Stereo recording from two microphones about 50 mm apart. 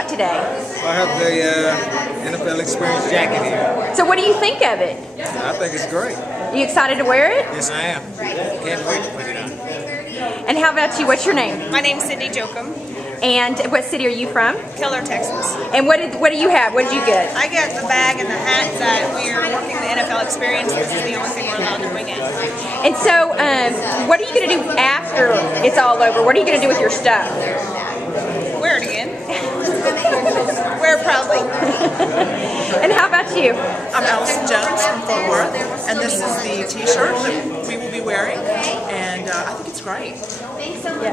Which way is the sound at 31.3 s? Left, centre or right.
Left.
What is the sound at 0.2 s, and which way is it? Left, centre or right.
A woman's voice, centre.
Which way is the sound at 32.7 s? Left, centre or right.
Centre.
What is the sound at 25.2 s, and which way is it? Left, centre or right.
A woman's voice, left.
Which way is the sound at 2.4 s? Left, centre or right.
Centre.